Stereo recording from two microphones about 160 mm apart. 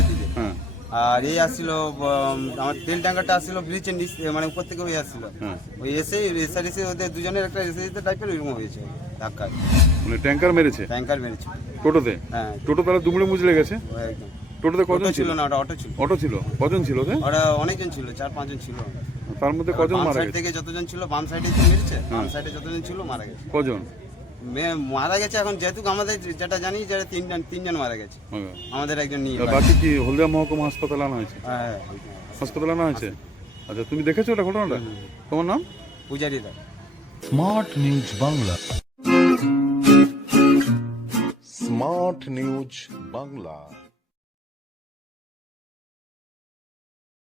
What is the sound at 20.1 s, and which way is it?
Speech, 35° left (ahead or behind).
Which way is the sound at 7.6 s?
15° left (ahead or behind).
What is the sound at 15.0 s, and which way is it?
Speech, 40° left (ahead or behind).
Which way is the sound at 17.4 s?
10° left (ahead or behind).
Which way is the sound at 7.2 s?
35° left (ahead or behind).